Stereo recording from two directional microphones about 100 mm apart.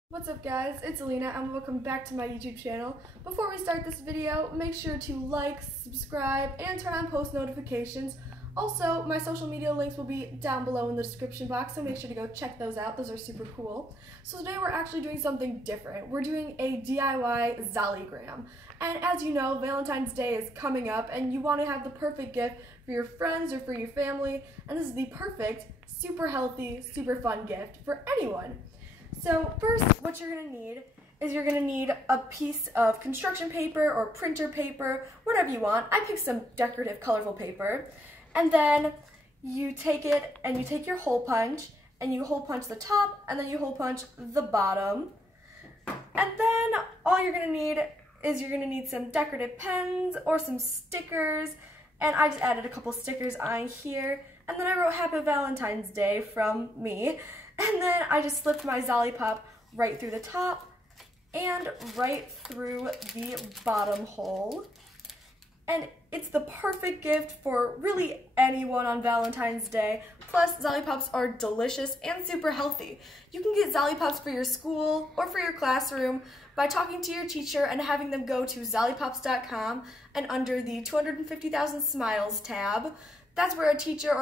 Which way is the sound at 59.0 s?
30° right (ahead or behind).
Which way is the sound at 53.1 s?
15° right (ahead or behind).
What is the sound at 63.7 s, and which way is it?
A woman's voice, 10° right (ahead or behind).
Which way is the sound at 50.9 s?
25° right (ahead or behind).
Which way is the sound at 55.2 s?
25° right (ahead or behind).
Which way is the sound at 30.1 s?
25° right (ahead or behind).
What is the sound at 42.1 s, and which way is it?
A woman's voice, 35° right (ahead or behind).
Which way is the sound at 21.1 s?
25° right (ahead or behind).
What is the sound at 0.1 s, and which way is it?
A woman's voice, 25° right (ahead or behind).